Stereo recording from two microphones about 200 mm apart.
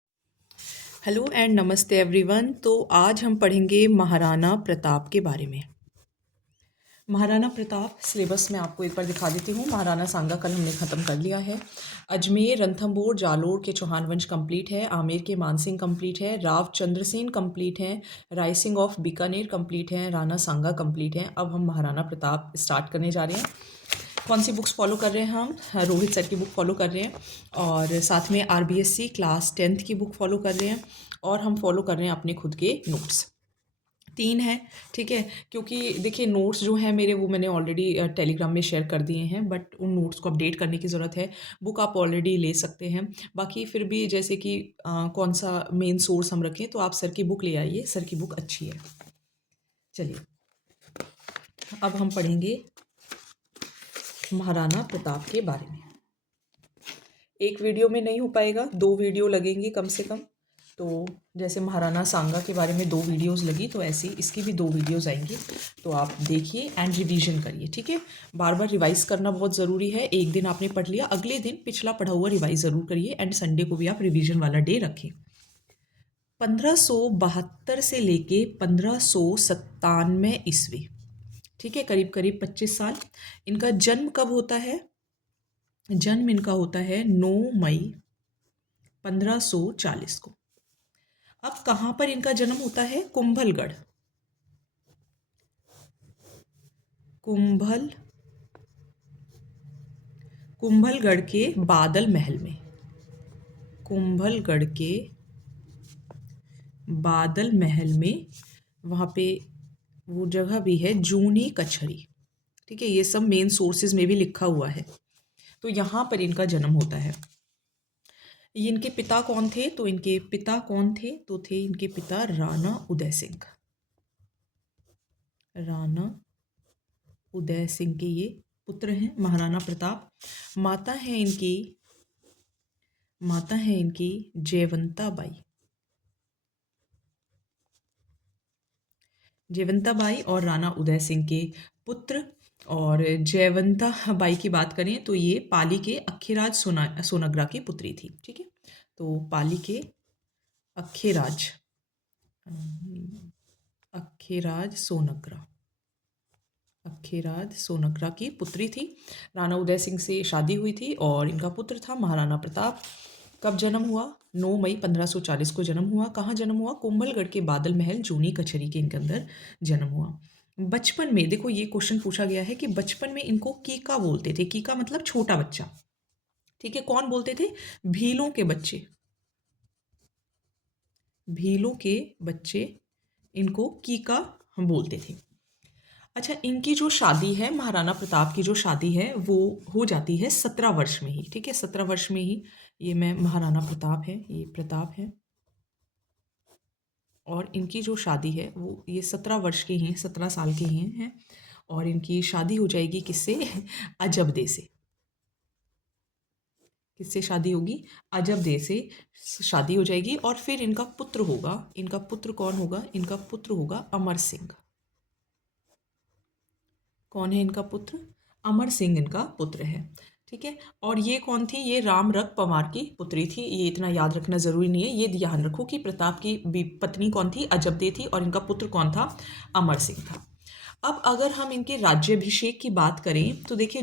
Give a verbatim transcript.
Hello and नमस्ते everyone. तो आज हम पढ़ेंगे महाराणा प्रताप के बारे में। महाराणा प्रताप सिलेबस में आपको एक बार दिखा देती हूँ। महाराणा सांगा कल हमने ख़त्म कर लिया है। अजमेर, रणथंभौर, जालोर के चौहान वंश कंप्लीट है। आमेर के मानसिंह कंप्लीट है। राव चंद्रसेन कंप्लीट हैं। रायसिंह ऑफ बीकानेर कंप्लीट है। राणा सांगा कंप्लीट है। अब हम महाराणा प्रताप स्टार्ट करने जा रहे हैं। कौन सी बुक्स फॉलो कर रहे हैं हम? रोहित सर की बुक फॉलो कर रहे हैं और साथ में आरबीएससी क्लास टेंथ की बुक फॉलो कर रहे हैं और हम फॉलो कर रहे हैं अपने खुद के नोट्स। तीन है, ठीक है, क्योंकि देखिए नोट्स जो हैं मेरे वो मैंने ऑलरेडी टेलीग्राम में शेयर कर दिए हैं, बट उन नोट्स को अपडेट करने की ज़रूरत है। बुक आप ऑलरेडी ले सकते हैं। बाकी फिर भी जैसे कि आ, कौन सा मेन सोर्स हम रखें, तो आप सर की बुक ले आइए। सर की बुक अच्छी है। चलिए अब हम पढ़ेंगे महाराणा प्रताप के बारे में। एक वीडियो में नहीं हो पाएगा, दो वीडियो लगेंगी कम से कम। तो जैसे महाराणा सांगा के बारे में दो वीडियोस लगी, तो ऐसे इसकी भी दो वीडियोस आएंगी। तो आप देखिए एंड रिवीजन करिए, ठीक है। बार बार रिवाइज करना बहुत ज़रूरी है। एक दिन आपने पढ़ लिया, अगले दिन पिछला पढ़ा हुआ रिवाइज ज़रूर करिए एंड संडे को भी आप रिवीजन वाला डे रखें। पंद्रह सौ बहत्तर से लेके पंद्रह सौ सत्तानवे ईस्वी, ठीक है, करीब करीब पच्चीस साल। इनका जन्म कब होता है? जन्म इनका होता है नौ मई पंद्रह सौ चालीस को। अब कहाँ पर इनका जन्म होता है? कुंभलगढ़। कुंभल कुंभलगढ़ के बादल महल में। कुंभलगढ़ के बादल महल में, वहाँ पे वो जगह भी है जूनी कचहरी, ठीक है। ये सब मेन सोर्सेज में भी लिखा हुआ है। तो यहाँ पर इनका जन्म होता है। ये इनके पिता कौन थे? तो इनके पिता कौन थे? तो थे इनके पिता राणा उदय सिंह। राणा उदय सिंह के ये पुत्र हैं महाराणा प्रताप। माता है इनकी माता है इनकी जयवंता बाई। जयवंता बाई और राणा उदय सिंह के पुत्र। और जयवंता बाई की बात करें तो ये पाली के अखेराज सोना सोनग्रा की पुत्री थी, ठीक है। तो पाली के अखेराज अखेराज सोनग्रा अखेराज सोनग्रा की पुत्री थी। राणा उदय सिंह से शादी हुई थी और इनका पुत्र था महाराणा प्रताप। कब जन्म हुआ? नौ मई पंद्रह सौ चालीस को जन्म हुआ। कहाँ जन्म हुआ? कुंभलगढ़ के बादल महल जूनी कचहरी के इनके अंदर जन्म हुआ। बचपन में देखो ये क्वेश्चन पूछा गया है कि बचपन में इनको कीका बोलते थे। कीका मतलब छोटा बच्चा, ठीक है। कौन बोलते थे? भीलों के बच्चे। भीलों के बच्चे इनको कीका हम बोलते थे। अच्छा, इनकी जो शादी है, महाराणा प्रताप की जो शादी है वो हो जाती है सत्रह वर्ष में ही, ठीक है। सत्रह वर्ष में ही ये मैं महाराणा प्रताप है, ये प्रताप है, और इनकी जो शादी है वो ये सत्रह वर्ष के हैं, सत्रह साल के हैं हैं और इनकी शादी हो जाएगी किससे? अजबदे से। किससे शादी होगी? अजबदे से शादी हो जाएगी। और फिर इनका पुत्र होगा। इनका पुत्र कौन होगा? इनका पुत्र होगा अमर सिंह। कौन है इनका पुत्र? अमर सिंह इनका पुत्र है, ठीक है। और ये कौन थी? ये रामरख पंवार की पुत्री थी। ये इतना याद रखना ज़रूरी नहीं है, ये ध्यान रखो कि प्रताप की पत्नी कौन थी? अजबदे थी और इनका पुत्र कौन था? अमर सिंह था। अब अगर हम इनके राज्याभिषेक की बात करें तो देखिए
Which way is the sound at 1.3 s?
45° left (ahead or behind).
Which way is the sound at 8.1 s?
20° left (ahead or behind).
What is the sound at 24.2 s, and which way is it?
Speech, 30° left (ahead or behind).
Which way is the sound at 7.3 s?
35° left (ahead or behind).